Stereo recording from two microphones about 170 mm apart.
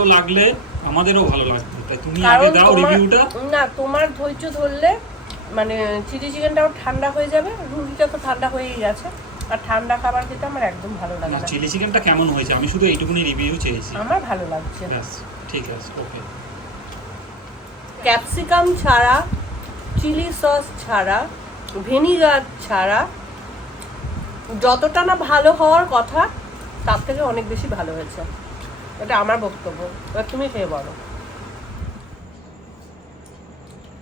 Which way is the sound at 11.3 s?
55° right (ahead or behind).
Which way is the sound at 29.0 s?
5° right (ahead or behind).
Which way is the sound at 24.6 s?
5° right (ahead or behind).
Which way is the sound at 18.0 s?
10° right (ahead or behind).